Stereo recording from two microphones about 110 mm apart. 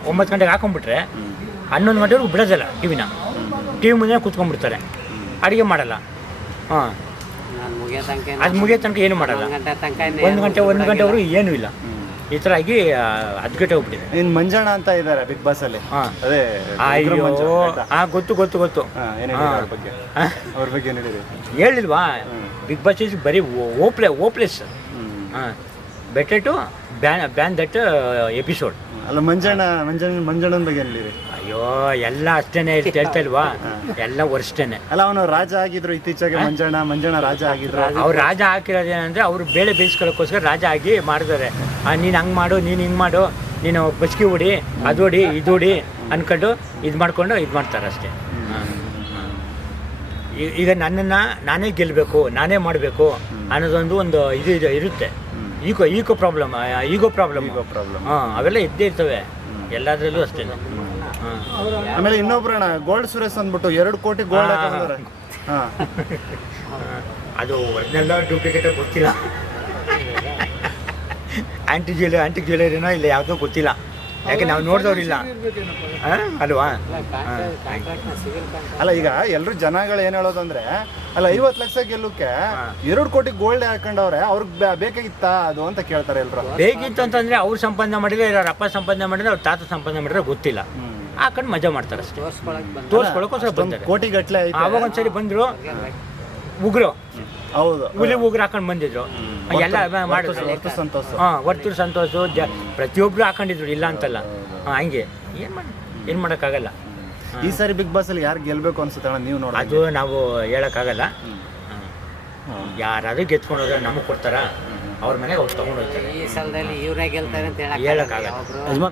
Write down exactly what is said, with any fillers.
ಒಂಬತ್ತು ಗಂಟೆಗೆ ಹಾಕೊಂಡ್ಬಿಟ್ರೆ ಹನ್ನೊಂದು ಗಂಟೆವರೆಗೂ ಬಿಡೋದಿಲ್ಲ ಟಿ ವಿನ ಟಿ ವಿ ಮುಂದೆ ಕೂತ್ಕೊಂಡ್ಬಿಡ್ತಾರೆ, ಅಡುಗೆ ಮಾಡಲ್ಲ. ಹಾಂ, ಅದು ಮುಗಿಯೋ ತನಕ ಏನು ಮಾಡಲ್ಲ. ಒಂದು ಗಂಟೆ ಒಂದು ಗಂಟೆವರೆಗೂ ಏನೂ ಇಲ್ಲ. ಈ ಥರ ಆಗಿ ಹತ್ತು ಗಂಟೆ ಹೋಗ್ಬಿಟ್ಟಿದೆ. ಇನ್ನು ಮಂಜಣ್ಣ ಅಂತ ಇದ್ದಾರೆ ಬಿಗ್ ಬಾಸಲ್ಲಿ. ಹಾಂ, ಅದೇ ಹಾಂ ಗೊತ್ತು ಗೊತ್ತು ಗೊತ್ತು ಅವ್ರ ಬಗ್ಗೆ ಅವ್ರ ಬಗ್ಗೆ ಏನು ಹೇಳಿರಿ? ಹೇಳಿಲ್ವಾ? ಬಿಗ್ ಬಾಸ್ ಇಸ್ ಬರೀ ಓಪ್ಲೆ ಓಪ್ಲೆಸ್. ಹಾಂ, better to ban ban that episode. ಅಲ್ಲ, ಮಂಜಣ್ಣ ಮಂಜಣ್ಣ ಮಂಜಣ್ಣನ ಬಗ್ಗೆ ಹೇಳಿರಿ? ಅಯ್ಯೋ, ಎಲ್ಲ ಅಷ್ಟೇನೆ ಹೇಳ್ತಾ ಇಲ್ವಾ? ಎಲ್ಲ ವರ್ಷೇನೆ. ಅಲ್ಲ, ಅವನು ರಾಜ ಆಗಿದ್ರು ಇತ್ತೀಚೆಗೆ. ಮಂಜಣ್ಣ ಮಂಜಣ್ಣ ರಾಜ ಆಗಿದ್ರು. ಅವ್ರು ರಾಜ ಹಾಕಿರೋದೇನಂದ್ರೆ ಅವರು ಬೇಳೆ ಬೇಯಿಸ್ಕೊಳ್ಳೋಕ್ಕೋಸ್ಕರ ರಾಜ ಆಗಿ ಮಾಡಿದ್ದಾರೆ. ನೀನು ಹಂಗೆ ಮಾಡು, ನೀನು ಹಿಂಗೆ ಮಾಡು, ನೀನು ಬಸ್ಕಿ ಹೊಡಿ, ಅದು ಹೊಡಿ, ಇದು ಹೊಡಿ ಅಂದ್ಕೊಂಡು ಇದು ಮಾಡ್ಕೊಂಡು ಇದು ಮಾಡ್ತಾರೆ ಅಷ್ಟೇ. ಈಗ ನನ್ನನ್ನು ನಾನೇ ಗೆಲ್ಲಬೇಕು, ನಾನೇ ಮಾಡಬೇಕು ಅನ್ನೋದೊಂದು ಒಂದು ಇದು ಇದು ಇರುತ್ತೆ. ಈಗೋ ಈಗೋ ಪ್ರಾಬ್ಲಮ್ ಈಗೋ ಪ್ರಾಬ್ಲಮ್ ಪ್ರಾಬ್ಲಮ್ ಹಾಂ, ಅವೆಲ್ಲ ಇದ್ದೇ ಇರ್ತವೆ ಎಲ್ಲದರಲ್ಲೂ ಅಷ್ಟೇ. ಆಮೇಲೆ ಇನ್ನೊಬ್ರಣ ಗೋಲ್ಡ್ ಸುರೇಶ್ ಅಂದ್ಬಿಟ್ಟು ಎರಡು ಕೋಟಿ ಗೋಲ್ಡ್ ಹಾಕಿದ್ದಾರೆ. ಹಾಂ, ಅದು ಒರಿಜಿನಲ್ ಡೂಪ್ಲಿಕೇಟ್ ಗೊತ್ತಿಲ್ಲ. ಆಂಟಿ ಜ್ಯುವೆಲರಿ ಆಂಟಿ ಜ್ಯುವೆಲರಿನೋ ಇಲ್ಲ ಯಾವುದೋ ಗೊತ್ತಿಲ್ಲ, ಯಾಕೆ ನಾವು ನೋಡಿದವ್ರಿಲ್ಲ ಅಲ್ವಾ? ಅಲ್ಲ, ಈಗ ಎಲ್ಲರೂ ಜನಗಳು ಏನು ಹೇಳೋದಂದ್ರೆ, ಅಲ್ಲ ಐವತ್ತು ಲಕ್ಷ ಗೆಲ್ಲಕ್ಕೆ ಎರಡು ಕೋಟಿ ಗೋಲ್ಡ್ ಹಾಕೊಂಡವ್ರೆ, ಅವ್ರಿಗೆ ಬೇಕಾಗಿತ್ತ ಅದು ಅಂತ ಕೇಳ್ತಾರೆ ಎಲ್ಲರೂ. ಬೇಕಿತ್ತು ಅಂತಂದ್ರೆ ಅವ್ರು ಸಂಪಾದನೆ ಮಾಡಿದ್ರೆ, ಅವ್ರ ಅಪ್ಪ ಸಂಪಾದನೆ ಮಾಡಿದ್ರೆ, ಅವ್ರ ತಾತ ಸಂಪಾದನೆ ಮಾಡಿದ್ರೆ ಗೊತ್ತಿಲ್ಲ, ಹಾಕೊಂಡು ಮಜಾ ಮಾಡ್ತಾರೆ ಅಷ್ಟೇ. ತೋರ್ಸ್ಕೊಳಕ್ಕೋಸ್ಕರ ಬಂತಾರೆ. ಕೋಟಿ ಗಟ್ಟಲೆ ಆವಾಗ ಒಂದ್ಸರಿ ಬಂದ್ರು ಉಗ್ರು. ಹೌದು, ಹುಲಿ ಉಗ್ರು ಹಾಕೊಂಡು ಬಂದಿದ್ರು. ಎಲ್ಲ ಮಾಡಿದ್ರು. ಸಂತೋಷ ಹಾಂ, ವರ್ತೂರು ಸಂತೋಷ ಪ್ರತಿಯೊಬ್ರು ಹಾಕೊಂಡಿದ್ರು, ಇಲ್ಲ ಅಂತಲ್ಲ. ಹಾಂ, ಹಂಗೆ ಏನು ಮಾಡಿ ಏನು ಮಾಡೋಕ್ಕಾಗಲ್ಲ. ಈ ಸಾರಿ ಬಿಗ್ ಬಾಸ್ ಅಲ್ಲಿ ಯಾರು ಗೆಲ್ಬೇಕು ಅನ್ಸುತ್ತೆ ನೀವು ನೋಡಿ? ಅದು ನಾವು ಹೇಳೋಕ್ಕಾಗಲ್ಲ. ಯಾರಾದ್ರೂ ಗೆದ್ಕೊಂಡು ಹೋದ್ರೆ ನಮಗೆ ಕೊಡ್ತಾರ, ಅವ್ರ ಮನೆಗೆ ಅವ್ರು ತಗೊಂಡು ಹೋಗ್ತಾರೆ. ಈ ಸಲದಲ್ಲಿ ಇವರೇ ಗೆಲ್ತಾರೆ ಅಂತ ಹೇಳೋಕ್ಕಾಗಲ್ಲ.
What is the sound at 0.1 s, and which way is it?
Speech, 5° right (ahead or behind).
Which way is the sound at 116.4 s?
10° right (ahead or behind).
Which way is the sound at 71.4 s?
Centre (ahead or behind).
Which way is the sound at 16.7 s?
Centre (ahead or behind).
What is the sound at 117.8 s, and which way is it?
Speech, centre (ahead or behind).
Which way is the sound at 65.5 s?
45° right (ahead or behind).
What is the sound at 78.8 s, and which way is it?
A man's voice, 30° right (ahead or behind).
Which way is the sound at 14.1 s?
30° right (ahead or behind).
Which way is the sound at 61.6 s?
25° right (ahead or behind).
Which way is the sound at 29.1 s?
30° right (ahead or behind).